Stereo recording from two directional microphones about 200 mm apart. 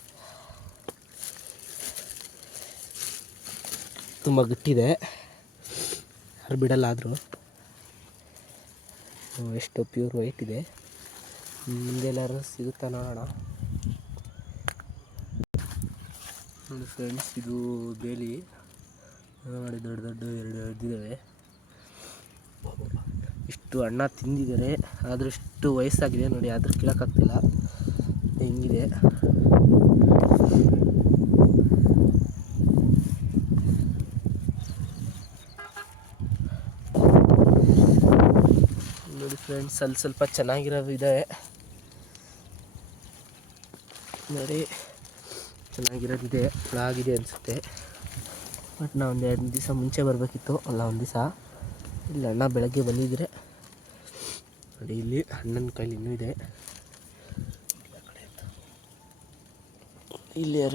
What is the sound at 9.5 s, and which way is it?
Speech, 15° left (ahead or behind).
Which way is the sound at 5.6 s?
35° left (ahead or behind).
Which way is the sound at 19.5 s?
5° left (ahead or behind).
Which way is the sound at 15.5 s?
Centre (ahead or behind).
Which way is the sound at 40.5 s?
10° left (ahead or behind).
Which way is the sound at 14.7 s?
45° right (ahead or behind).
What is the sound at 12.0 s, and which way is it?
Speech, 20° left (ahead or behind).